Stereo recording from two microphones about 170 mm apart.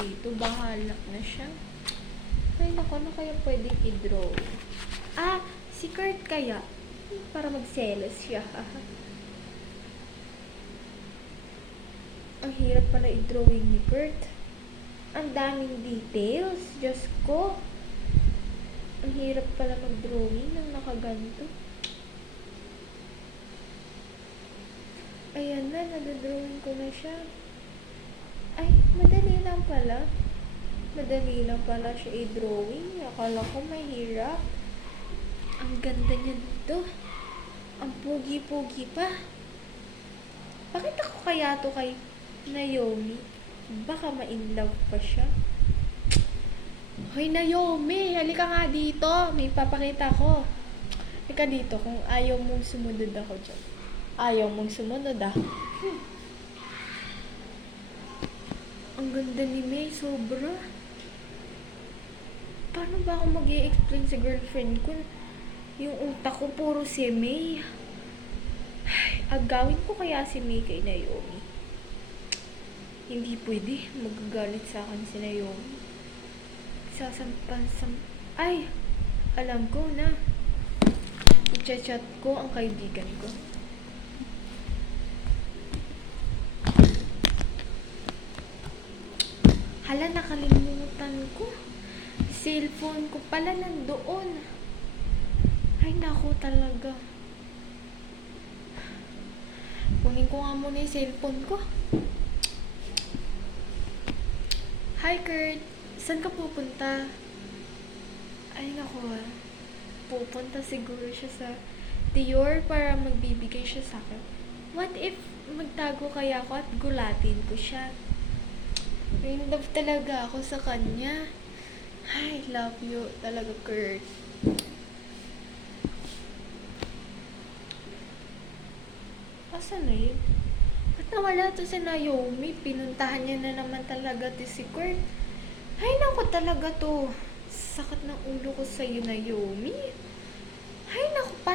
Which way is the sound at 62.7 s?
10° right (ahead or behind).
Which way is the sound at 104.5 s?
15° right (ahead or behind).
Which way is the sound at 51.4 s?
25° right (ahead or behind).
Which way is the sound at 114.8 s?
10° right (ahead or behind).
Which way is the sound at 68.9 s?
10° right (ahead or behind).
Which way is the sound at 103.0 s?
55° right (ahead or behind).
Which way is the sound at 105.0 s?
15° right (ahead or behind).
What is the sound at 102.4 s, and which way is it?
Tick-tock, 50° right (ahead or behind).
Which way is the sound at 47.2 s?
25° right (ahead or behind).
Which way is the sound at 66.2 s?
10° right (ahead or behind).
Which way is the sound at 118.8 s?
15° right (ahead or behind).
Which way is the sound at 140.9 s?
15° right (ahead or behind).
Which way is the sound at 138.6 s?
10° right (ahead or behind).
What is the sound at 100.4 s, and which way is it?
A woman's voice, 25° right (ahead or behind).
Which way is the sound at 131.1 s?
15° right (ahead or behind).